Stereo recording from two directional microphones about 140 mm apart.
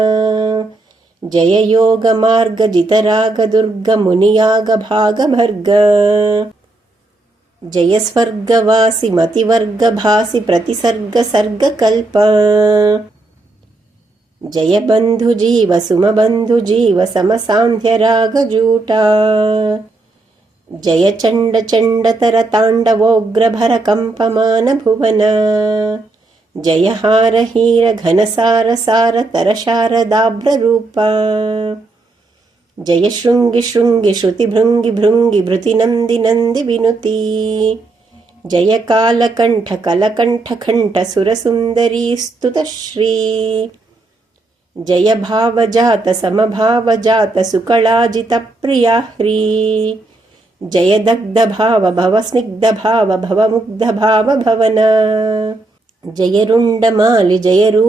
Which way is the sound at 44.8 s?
30° right (ahead or behind).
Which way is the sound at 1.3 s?
35° right (ahead or behind).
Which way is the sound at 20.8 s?
30° right (ahead or behind).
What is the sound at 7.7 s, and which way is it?
Speech, 30° right (ahead or behind).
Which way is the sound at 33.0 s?
30° right (ahead or behind).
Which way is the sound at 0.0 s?
30° right (ahead or behind).